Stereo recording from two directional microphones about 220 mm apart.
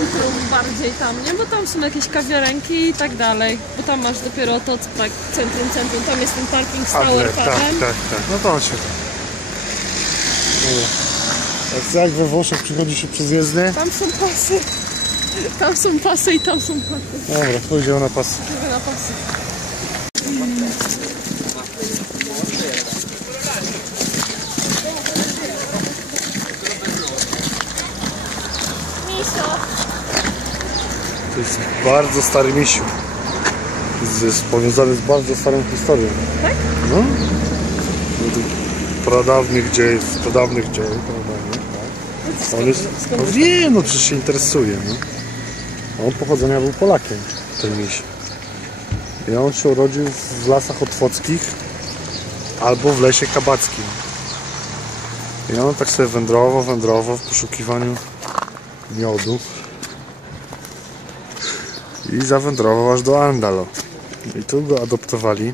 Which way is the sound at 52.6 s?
5° left (ahead or behind).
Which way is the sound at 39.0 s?
5° left (ahead or behind).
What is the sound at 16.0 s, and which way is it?
Speech, 35° left (ahead or behind).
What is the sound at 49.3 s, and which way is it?
Speech, 15° left (ahead or behind).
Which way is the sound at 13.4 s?
15° left (ahead or behind).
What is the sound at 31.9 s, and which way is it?
Speech, 5° left (ahead or behind).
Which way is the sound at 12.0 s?
35° left (ahead or behind).